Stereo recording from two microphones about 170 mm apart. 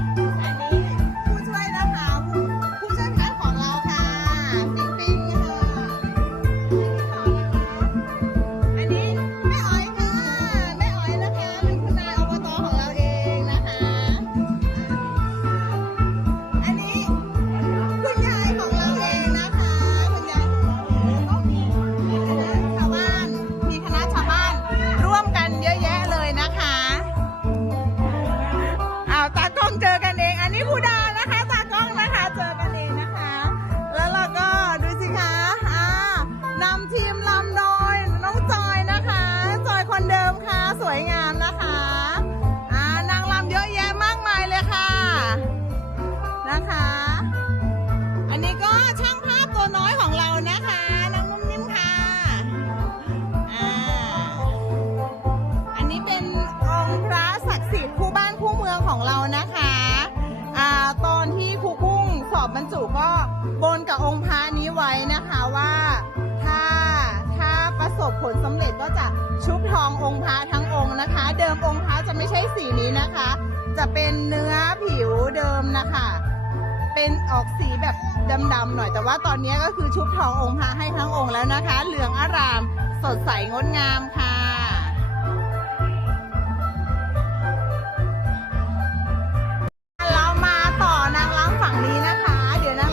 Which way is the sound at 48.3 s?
30° right (ahead or behind).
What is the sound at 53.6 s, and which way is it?
Music, 35° right (ahead or behind).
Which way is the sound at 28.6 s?
10° right (ahead or behind).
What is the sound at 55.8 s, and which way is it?
Music, 30° right (ahead or behind).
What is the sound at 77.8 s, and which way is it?
Speech, 25° right (ahead or behind).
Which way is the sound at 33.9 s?
15° right (ahead or behind).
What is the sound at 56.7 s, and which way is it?
Music, 15° right (ahead or behind).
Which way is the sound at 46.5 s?
15° right (ahead or behind).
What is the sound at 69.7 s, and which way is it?
Music, 25° right (ahead or behind).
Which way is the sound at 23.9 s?
10° right (ahead or behind).